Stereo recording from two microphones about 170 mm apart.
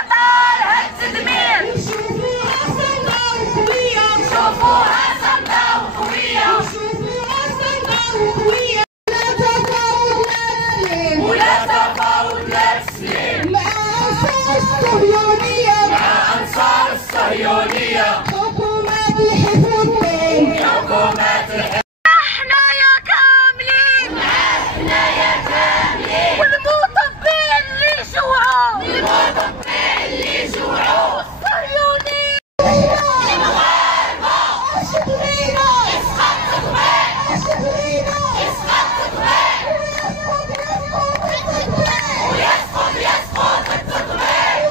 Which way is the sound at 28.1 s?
10° left (ahead or behind).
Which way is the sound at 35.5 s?
20° right (ahead or behind).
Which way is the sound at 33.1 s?
35° right (ahead or behind).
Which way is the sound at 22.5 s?
10° right (ahead or behind).